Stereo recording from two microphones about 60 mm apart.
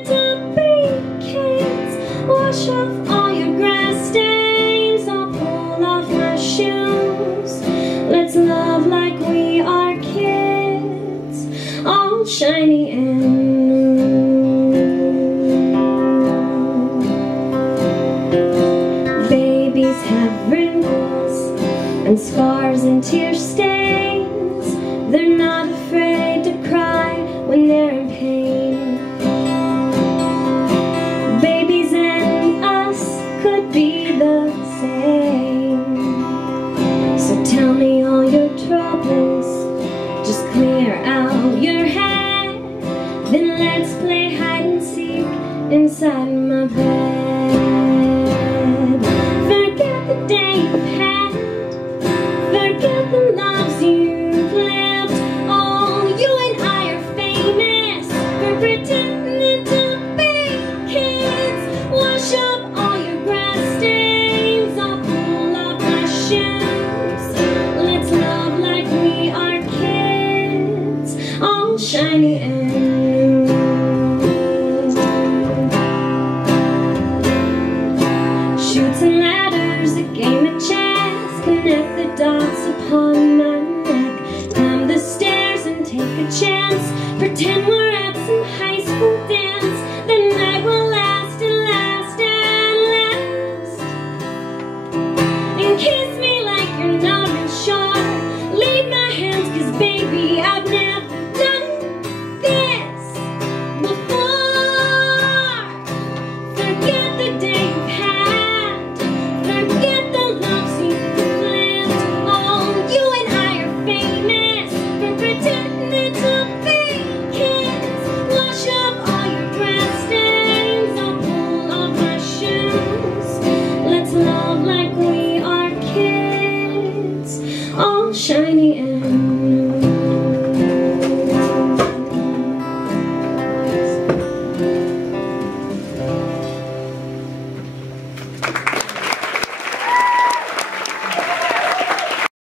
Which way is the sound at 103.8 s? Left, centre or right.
Centre.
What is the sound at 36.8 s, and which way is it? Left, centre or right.
Music, centre.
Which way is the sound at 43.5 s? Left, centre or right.
Centre.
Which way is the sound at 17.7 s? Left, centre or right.
Centre.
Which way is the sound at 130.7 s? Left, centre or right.
Left.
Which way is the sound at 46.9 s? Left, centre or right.
Centre.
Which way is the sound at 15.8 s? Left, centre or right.
Centre.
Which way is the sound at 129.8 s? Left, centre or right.
Centre.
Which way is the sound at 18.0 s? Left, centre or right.
Centre.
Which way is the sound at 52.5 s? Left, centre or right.
Centre.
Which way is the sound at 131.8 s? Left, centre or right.
Centre.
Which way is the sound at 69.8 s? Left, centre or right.
Centre.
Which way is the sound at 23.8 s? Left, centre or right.
Centre.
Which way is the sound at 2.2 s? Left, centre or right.
Centre.